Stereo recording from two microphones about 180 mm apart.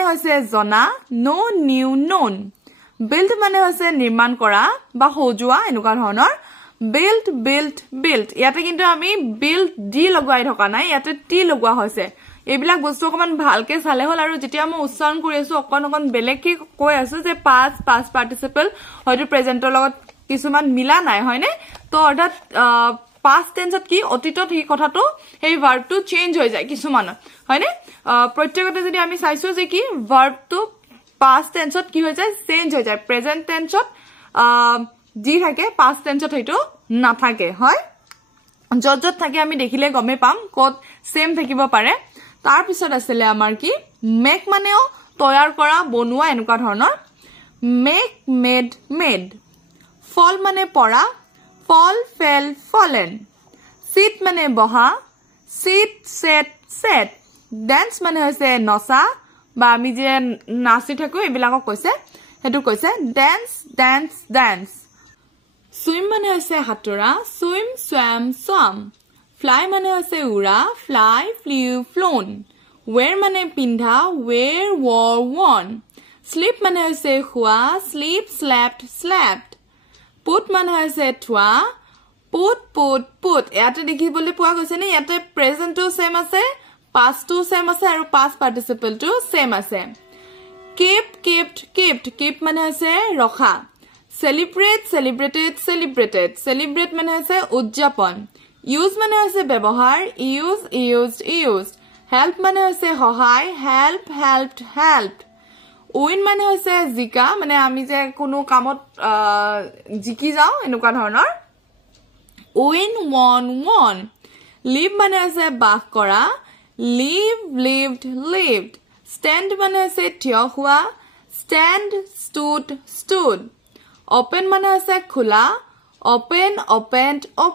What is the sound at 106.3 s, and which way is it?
A woman's voice, 25° right (ahead or behind).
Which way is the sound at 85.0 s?
25° right (ahead or behind).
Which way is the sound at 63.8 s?
15° right (ahead or behind).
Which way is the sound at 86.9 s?
25° right (ahead or behind).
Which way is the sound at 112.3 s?
35° right (ahead or behind).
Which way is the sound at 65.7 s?
35° right (ahead or behind).